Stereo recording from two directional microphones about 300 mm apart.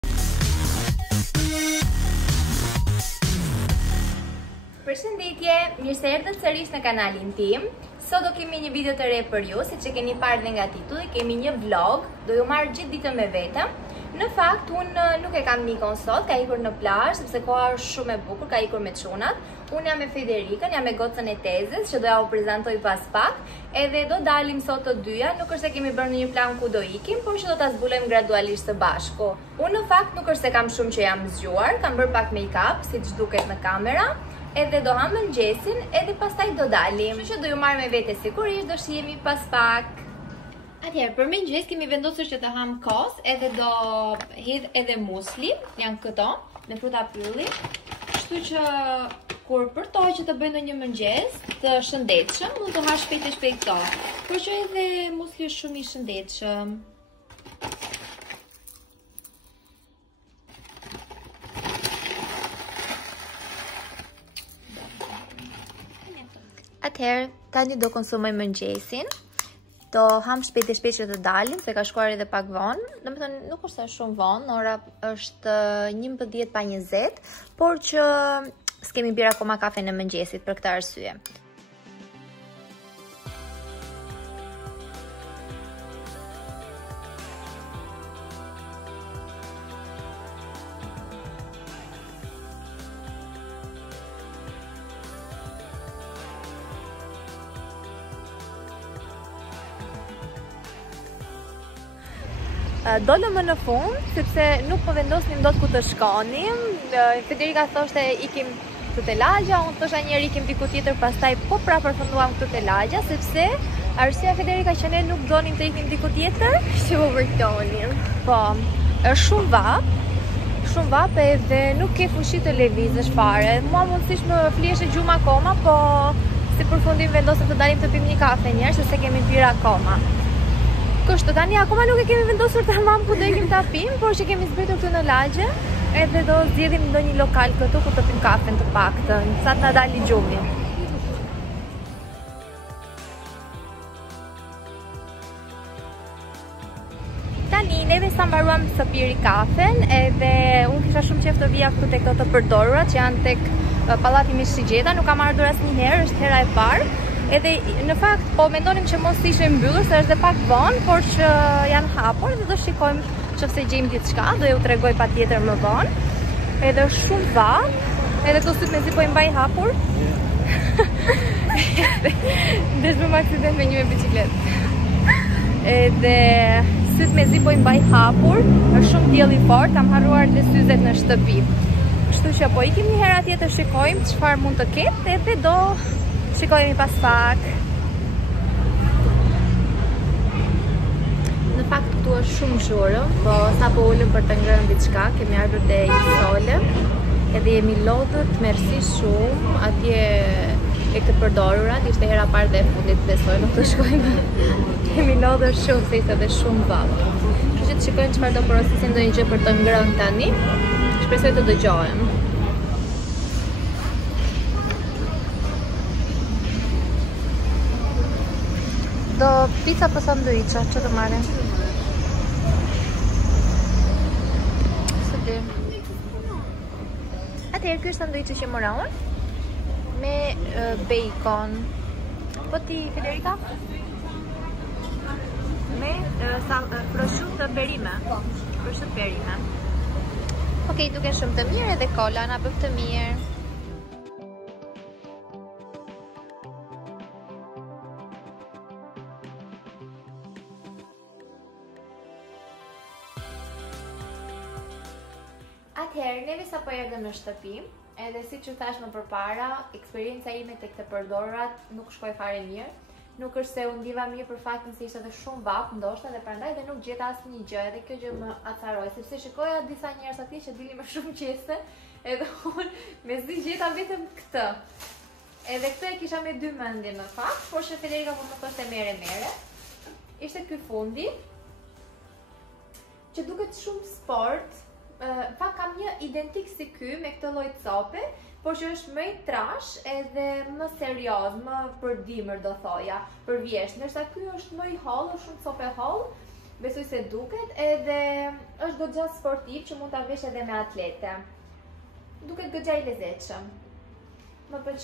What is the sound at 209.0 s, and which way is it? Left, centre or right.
Speech, centre.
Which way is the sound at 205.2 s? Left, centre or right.
Centre.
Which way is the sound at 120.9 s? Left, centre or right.
Centre.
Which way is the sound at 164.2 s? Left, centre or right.
Centre.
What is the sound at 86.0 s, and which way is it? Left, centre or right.
Music, centre.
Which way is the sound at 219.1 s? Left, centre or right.
Centre.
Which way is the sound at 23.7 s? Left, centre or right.
Centre.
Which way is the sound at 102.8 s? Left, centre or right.
Centre.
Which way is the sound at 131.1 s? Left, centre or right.
Centre.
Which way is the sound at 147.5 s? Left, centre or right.
Centre.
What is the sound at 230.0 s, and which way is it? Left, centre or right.
A woman's voice, centre.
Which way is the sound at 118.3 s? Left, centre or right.
Centre.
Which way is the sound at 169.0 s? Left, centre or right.
Centre.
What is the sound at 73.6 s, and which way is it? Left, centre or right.
A woman's voice, centre.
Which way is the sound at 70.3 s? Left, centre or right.
Centre.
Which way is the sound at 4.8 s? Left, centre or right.
Centre.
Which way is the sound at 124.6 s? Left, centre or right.
Centre.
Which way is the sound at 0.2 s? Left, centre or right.
Centre.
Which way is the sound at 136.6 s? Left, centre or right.
Centre.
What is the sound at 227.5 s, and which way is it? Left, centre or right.
A woman's voice, centre.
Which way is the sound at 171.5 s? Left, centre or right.
Centre.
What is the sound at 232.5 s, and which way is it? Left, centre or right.
A woman's voice, centre.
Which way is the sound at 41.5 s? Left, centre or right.
Right.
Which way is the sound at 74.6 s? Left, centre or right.
Centre.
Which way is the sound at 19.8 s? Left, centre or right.
Centre.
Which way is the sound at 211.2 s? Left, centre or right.
Centre.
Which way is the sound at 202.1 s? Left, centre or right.
Centre.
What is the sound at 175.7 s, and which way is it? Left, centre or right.
Speech, centre.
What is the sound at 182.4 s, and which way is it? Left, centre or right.
Speech, centre.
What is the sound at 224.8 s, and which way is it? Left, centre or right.
Vehicle, centre.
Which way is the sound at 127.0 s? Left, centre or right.
Centre.